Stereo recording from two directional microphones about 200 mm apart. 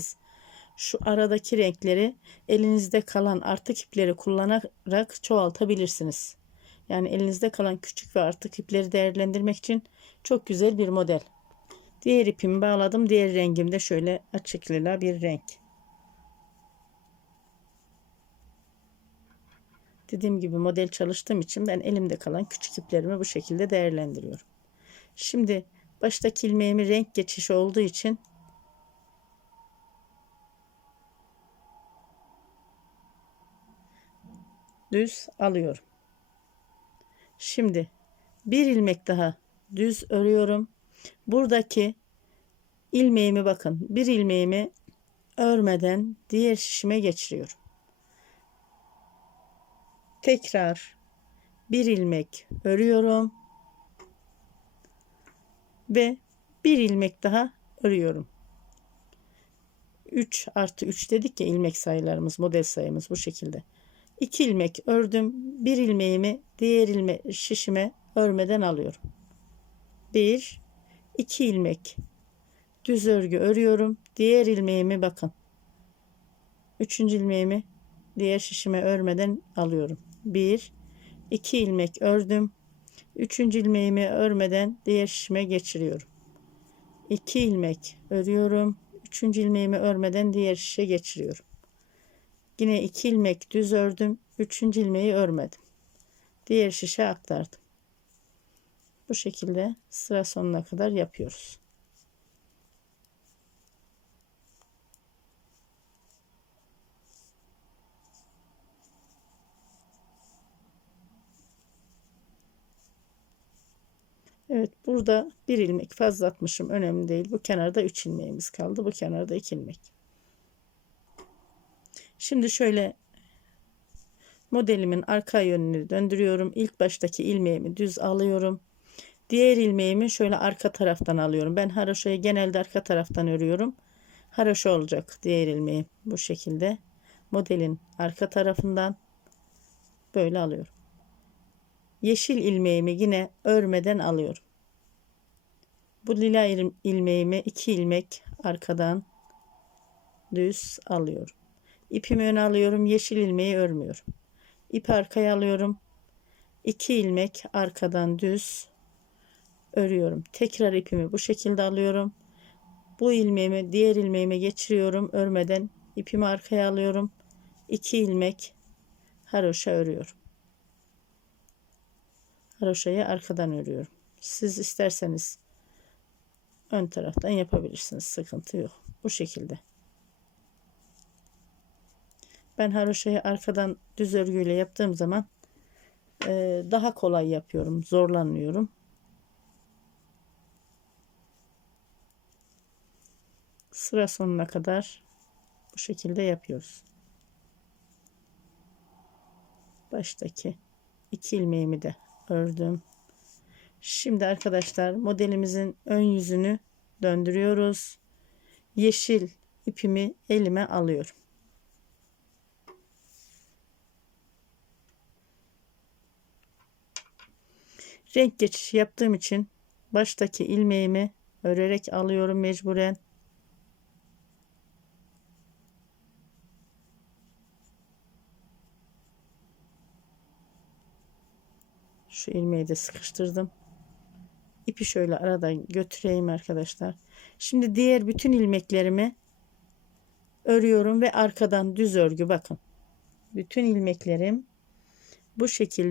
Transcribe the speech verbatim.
Şu aradaki renkleri elinizde kalan artık ipleri kullanarak çoğaltabilirsiniz. Yani elinizde kalan küçük ve artık ipleri değerlendirmek için çok güzel bir model. Diğer ipimi bağladım. Diğer rengim de şöyle açık lila bir renk. Dediğim gibi model çalıştığım için ben elimde kalan küçük iplerimi bu şekilde değerlendiriyorum. Şimdi baştaki ilmeğimi renk geçişi olduğu için düz alıyorum. Şimdi bir ilmek daha düz örüyorum. Buradaki ilmeğimi bakın, bir ilmeğimi örmeden diğer şişime geçiriyorum. Tekrar bir ilmek örüyorum ve bir ilmek daha örüyorum. üç artı üç dedik ya, ilmek sayılarımız, model sayımız bu şekilde. iki ilmek ördüm. Bir ilmeğimi diğer ilmek şişime örmeden alıyorum. bir iki ilmek düz örgü örüyorum. Diğer ilmeğimi bakın. üçüncü ilmeğimi diğer şişime örmeden alıyorum. bir iki ilmek ördüm. üçüncü ilmeğimi örmeden diğer şişime geçiriyorum. iki ilmek örüyorum. üçüncü ilmeğimi örmeden diğer şişe geçiriyorum. Yine iki ilmek düz ördüm. üçüncü ilmeği örmedim. Diğer şişe aktardım. Bu şekilde sıra sonuna kadar yapıyoruz. Evet, burada bir ilmek fazla atmışım, önemli değil. Bu kenarda üç ilmeğimiz kaldı. Bu kenarda iki ilmek. Şimdi şöyle modelimin arka yönünü döndürüyorum. İlk baştaki ilmeğimi düz alıyorum. Diğer ilmeğimi şöyle arka taraftan alıyorum. Ben haroşayı genelde arka taraftan örüyorum. Haroşa olacak diğer ilmeğim. Bu şekilde modelin arka tarafından böyle alıyorum. Yeşil ilmeğimi yine örmeden alıyorum. Bu lila ilmeğimi iki ilmek arkadan düz alıyorum. İpimi öne alıyorum. Yeşil ilmeği örmüyorum. İpi arkaya alıyorum. iki ilmek arkadan düz örüyorum. Tekrar ipimi bu şekilde alıyorum. Bu ilmeğimi diğer ilmeğime geçiriyorum. Örmeden ipimi arkaya alıyorum. iki ilmek haroşa örüyorum. Haroşayı arkadan örüyorum. Siz isterseniz ön taraftan yapabilirsiniz. Sıkıntı yok. Bu şekilde. Ben haroşayı arkadan düz örgüyle yaptığım zaman e, daha kolay yapıyorum. Zorlanmıyorum. Sıra sonuna kadar bu şekilde yapıyoruz. Baştaki iki ilmeğimi de ördüm. Şimdi arkadaşlar modelimizin ön yüzünü döndürüyoruz. Yeşil ipimi elime alıyorum. Renk geçişi yaptığım için baştaki ilmeğimi örerek alıyorum mecburen. Şu ilmeği de sıkıştırdım. İpi şöyle aradan götüreyim arkadaşlar. Şimdi diğer bütün ilmeklerimi örüyorum ve arkadan düz örgü, bakın. Bütün ilmeklerim bu şekilde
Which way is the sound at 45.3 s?
40° left (ahead or behind).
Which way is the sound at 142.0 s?
40° left (ahead or behind).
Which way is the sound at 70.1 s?
35° left (ahead or behind).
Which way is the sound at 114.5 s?
40° left (ahead or behind).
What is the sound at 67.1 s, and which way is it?
Speech, 35° left (ahead or behind).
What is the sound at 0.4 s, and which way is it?
Speech, 35° left (ahead or behind).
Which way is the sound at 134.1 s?
40° left (ahead or behind).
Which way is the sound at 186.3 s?
35° left (ahead or behind).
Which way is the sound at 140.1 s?
40° left (ahead or behind).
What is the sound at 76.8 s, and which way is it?
Speech, 35° left (ahead or behind).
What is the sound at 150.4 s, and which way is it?
Speech, 40° left (ahead or behind).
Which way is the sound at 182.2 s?
40° left (ahead or behind).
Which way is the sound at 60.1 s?
35° left (ahead or behind).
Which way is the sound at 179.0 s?
40° left (ahead or behind).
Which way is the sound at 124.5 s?
40° left (ahead or behind).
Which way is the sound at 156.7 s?
40° left (ahead or behind).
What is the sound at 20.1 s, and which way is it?
Speech, 35° left (ahead or behind).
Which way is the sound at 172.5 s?
40° left (ahead or behind).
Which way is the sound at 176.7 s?
35° left (ahead or behind).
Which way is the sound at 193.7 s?
40° left (ahead or behind).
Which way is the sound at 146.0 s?
35° left (ahead or behind).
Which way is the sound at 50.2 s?
50° left (ahead or behind).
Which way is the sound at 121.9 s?
40° left (ahead or behind).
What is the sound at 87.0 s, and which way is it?
Speech, 35° left (ahead or behind).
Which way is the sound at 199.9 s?
40° left (ahead or behind).